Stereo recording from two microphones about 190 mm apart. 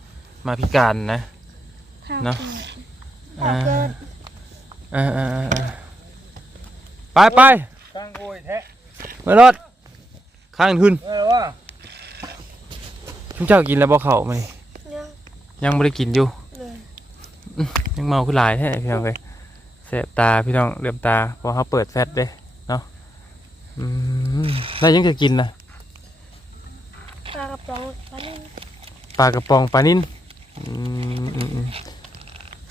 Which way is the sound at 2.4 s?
65° right (ahead or behind).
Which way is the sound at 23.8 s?
20° left (ahead or behind).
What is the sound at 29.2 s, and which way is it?
Speech, 20° left (ahead or behind).